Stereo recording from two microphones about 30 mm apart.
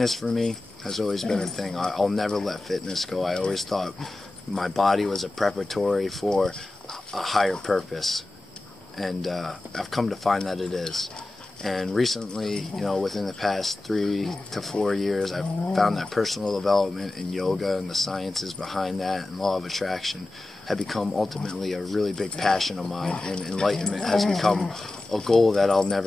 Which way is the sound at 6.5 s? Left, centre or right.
Centre.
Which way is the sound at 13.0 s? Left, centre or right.
Centre.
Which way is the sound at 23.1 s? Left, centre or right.
Left.